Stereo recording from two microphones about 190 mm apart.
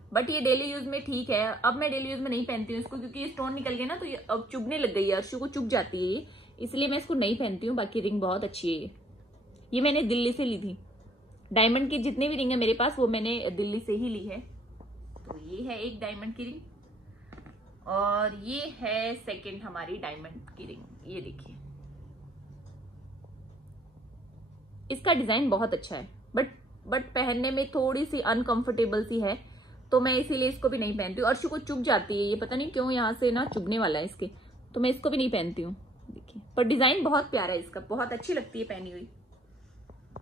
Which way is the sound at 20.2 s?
5° left (ahead or behind).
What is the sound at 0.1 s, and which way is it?
A woman's voice, 15° left (ahead or behind).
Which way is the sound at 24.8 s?
25° left (ahead or behind).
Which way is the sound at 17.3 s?
10° right (ahead or behind).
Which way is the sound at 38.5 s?
Centre (ahead or behind).